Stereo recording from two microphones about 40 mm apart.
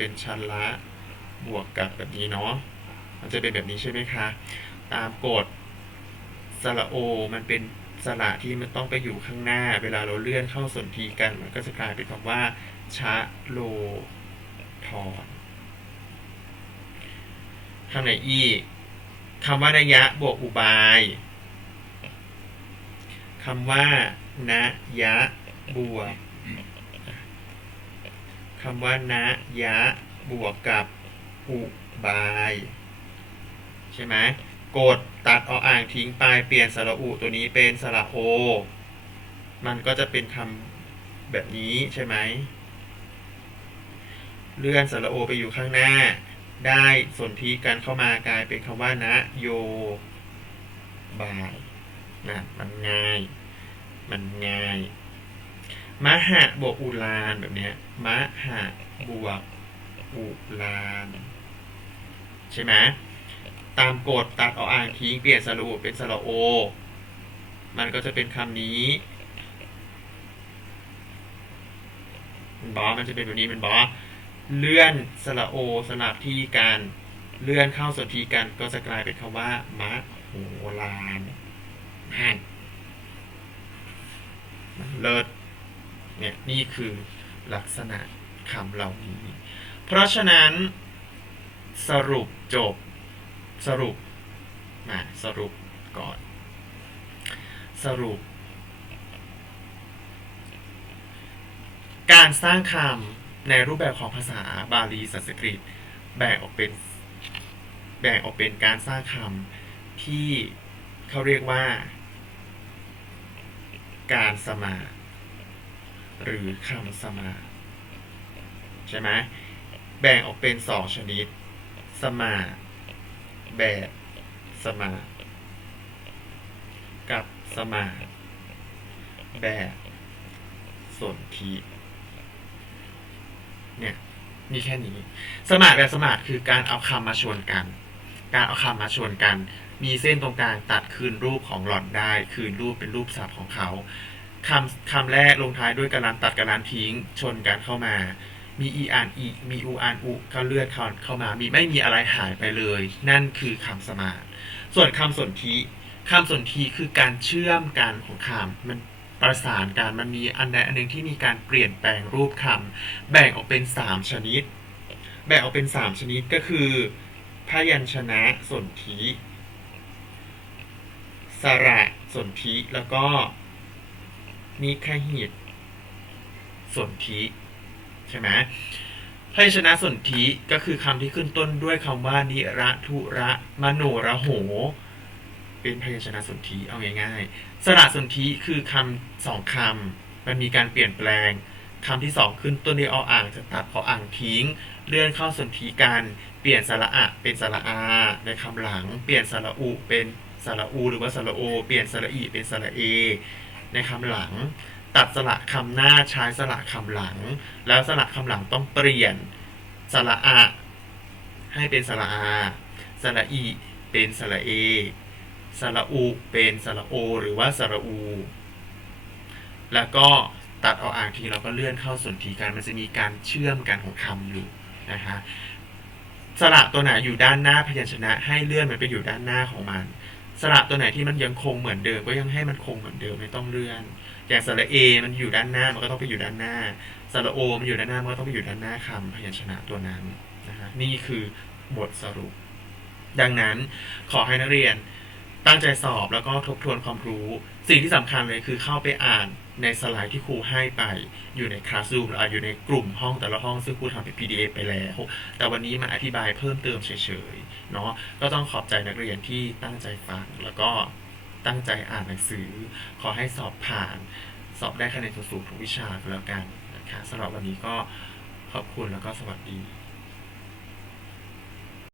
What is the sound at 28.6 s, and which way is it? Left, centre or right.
Speech, centre.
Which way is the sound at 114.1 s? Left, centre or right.
Centre.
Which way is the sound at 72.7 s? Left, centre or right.
Centre.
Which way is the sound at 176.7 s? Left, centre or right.
Centre.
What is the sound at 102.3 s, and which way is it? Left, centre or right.
Speech, centre.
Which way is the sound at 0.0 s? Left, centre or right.
Centre.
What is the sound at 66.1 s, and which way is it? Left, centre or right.
Speech, centre.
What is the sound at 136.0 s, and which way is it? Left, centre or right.
Speech, centre.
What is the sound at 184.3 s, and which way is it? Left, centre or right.
Speech, left.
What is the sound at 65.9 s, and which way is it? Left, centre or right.
Speech, centre.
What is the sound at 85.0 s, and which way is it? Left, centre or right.
Speech, centre.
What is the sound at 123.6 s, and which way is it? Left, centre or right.
A man's voice, centre.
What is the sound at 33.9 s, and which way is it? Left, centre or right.
Speech, centre.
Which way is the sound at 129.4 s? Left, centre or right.
Centre.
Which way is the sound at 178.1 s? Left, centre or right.
Centre.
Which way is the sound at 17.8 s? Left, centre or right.
Centre.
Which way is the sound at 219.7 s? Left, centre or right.
Centre.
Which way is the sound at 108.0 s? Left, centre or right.
Centre.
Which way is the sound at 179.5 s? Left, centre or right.
Centre.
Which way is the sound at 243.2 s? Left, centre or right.
Centre.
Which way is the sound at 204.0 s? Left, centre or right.
Centre.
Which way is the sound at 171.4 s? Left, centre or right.
Centre.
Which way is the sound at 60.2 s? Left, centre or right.
Centre.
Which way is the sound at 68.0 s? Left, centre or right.
Centre.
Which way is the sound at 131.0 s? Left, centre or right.
Centre.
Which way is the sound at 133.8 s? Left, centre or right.
Centre.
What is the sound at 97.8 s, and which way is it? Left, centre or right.
Speech, centre.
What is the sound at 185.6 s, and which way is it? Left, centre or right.
Speech, centre.